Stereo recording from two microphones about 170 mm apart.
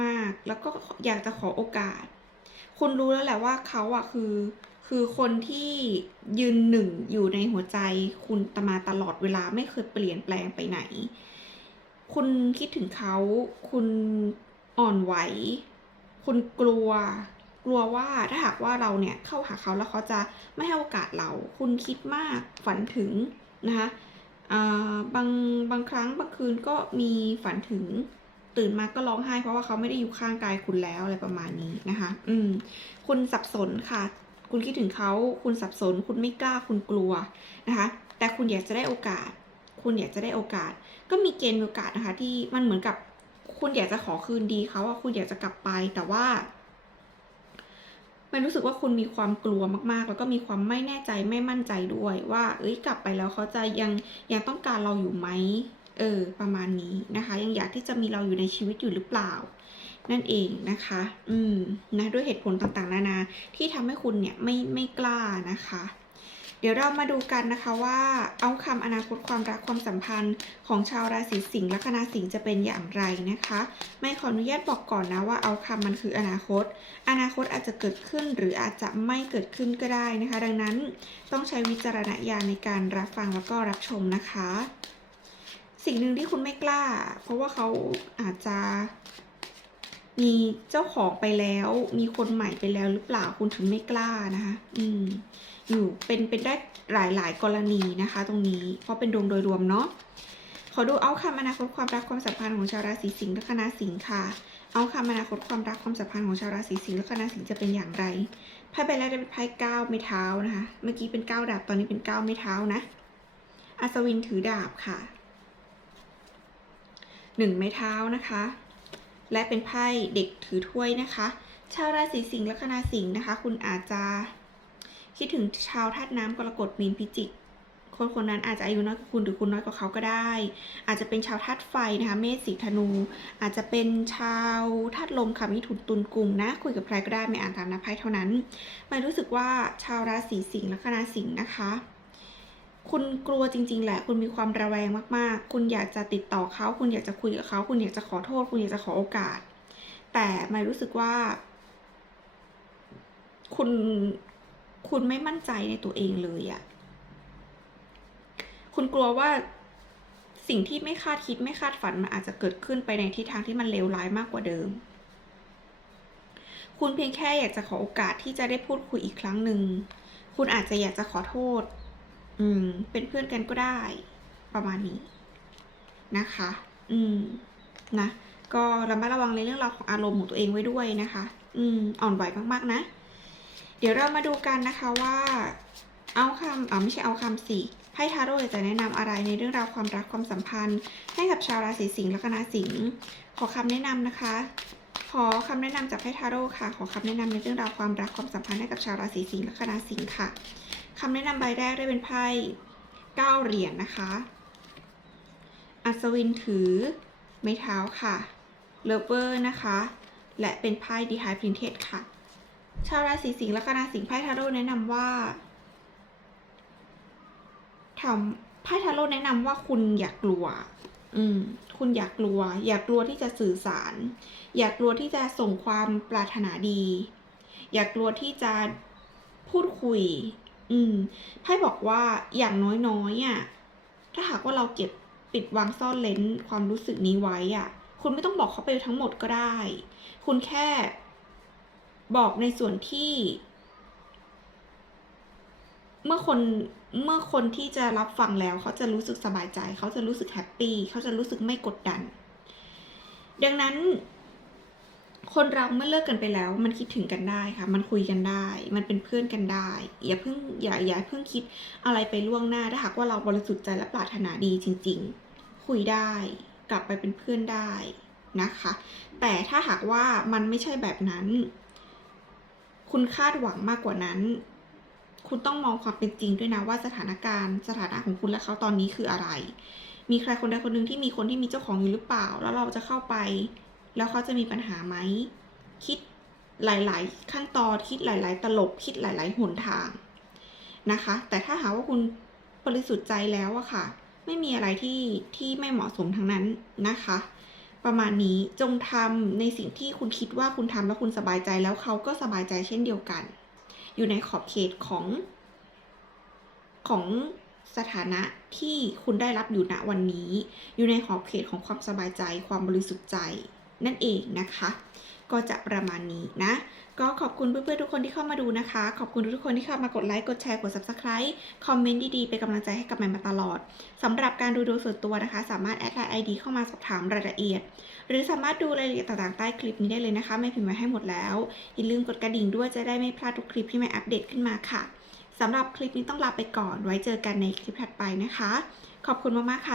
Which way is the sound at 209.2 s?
10° right (ahead or behind).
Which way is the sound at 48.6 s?
10° right (ahead or behind).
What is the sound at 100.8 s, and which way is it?
Speech, 5° right (ahead or behind).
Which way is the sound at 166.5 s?
10° right (ahead or behind).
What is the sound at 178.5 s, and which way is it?
Speech, 5° right (ahead or behind).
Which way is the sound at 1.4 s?
10° right (ahead or behind).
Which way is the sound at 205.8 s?
10° right (ahead or behind).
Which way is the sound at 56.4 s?
10° right (ahead or behind).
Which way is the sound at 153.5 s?
10° right (ahead or behind).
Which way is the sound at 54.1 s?
10° right (ahead or behind).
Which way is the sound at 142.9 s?
10° right (ahead or behind).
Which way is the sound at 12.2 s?
10° right (ahead or behind).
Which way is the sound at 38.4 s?
10° right (ahead or behind).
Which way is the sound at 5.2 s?
10° right (ahead or behind).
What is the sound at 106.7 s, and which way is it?
Speech, 40° left (ahead or behind).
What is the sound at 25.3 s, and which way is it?
A woman's voice, 10° right (ahead or behind).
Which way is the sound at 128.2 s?
10° right (ahead or behind).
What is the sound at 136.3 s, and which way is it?
Speech, 5° right (ahead or behind).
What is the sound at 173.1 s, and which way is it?
A woman's voice, 10° right (ahead or behind).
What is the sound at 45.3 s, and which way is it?
Speech, 10° right (ahead or behind).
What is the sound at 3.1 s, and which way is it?
Speech, 10° right (ahead or behind).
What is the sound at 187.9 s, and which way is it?
Speech, 5° right (ahead or behind).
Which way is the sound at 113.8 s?
10° right (ahead or behind).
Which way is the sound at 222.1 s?
10° right (ahead or behind).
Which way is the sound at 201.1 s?
10° right (ahead or behind).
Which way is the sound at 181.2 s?
10° right (ahead or behind).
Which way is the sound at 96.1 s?
5° right (ahead or behind).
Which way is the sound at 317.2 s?
5° right (ahead or behind).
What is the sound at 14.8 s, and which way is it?
Speech, 10° right (ahead or behind).